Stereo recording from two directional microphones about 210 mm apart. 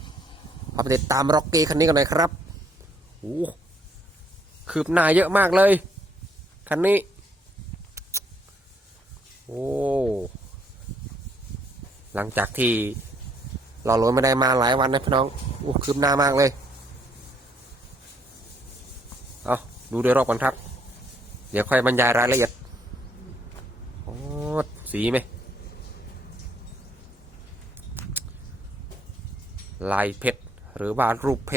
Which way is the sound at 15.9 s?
20° right (ahead or behind).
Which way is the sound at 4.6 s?
5° right (ahead or behind).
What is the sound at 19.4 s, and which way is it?
A man's voice, 10° right (ahead or behind).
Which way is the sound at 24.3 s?
5° right (ahead or behind).